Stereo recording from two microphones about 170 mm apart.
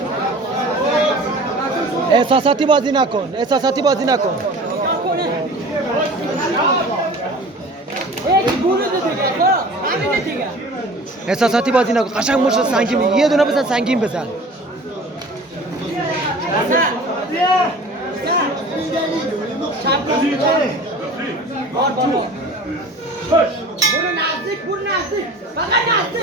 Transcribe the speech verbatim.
احساساتی بازی نکن، احساساتی بازی نکن. احساساتی بازی نکن. قشنگ مشت سنگین، یه دونه بزن، سنگین بزن. برو نزدیک، برو نزدیک، فقط نزدیک.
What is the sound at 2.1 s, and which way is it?
Speech, 30° right (ahead or behind).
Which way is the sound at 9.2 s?
60° right (ahead or behind).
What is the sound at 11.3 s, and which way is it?
Speech, 5° right (ahead or behind).